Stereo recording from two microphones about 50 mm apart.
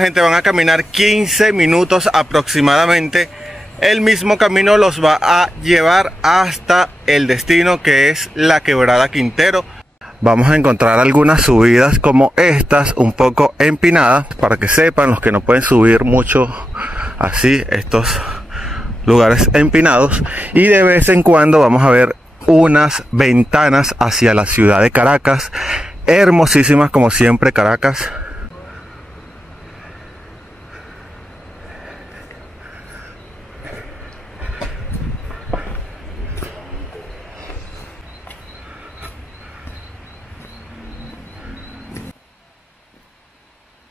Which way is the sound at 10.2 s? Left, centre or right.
Right.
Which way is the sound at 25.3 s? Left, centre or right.
Centre.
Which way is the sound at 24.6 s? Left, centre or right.
Right.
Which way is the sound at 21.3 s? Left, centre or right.
Right.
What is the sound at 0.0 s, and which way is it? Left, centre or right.
Speech, centre.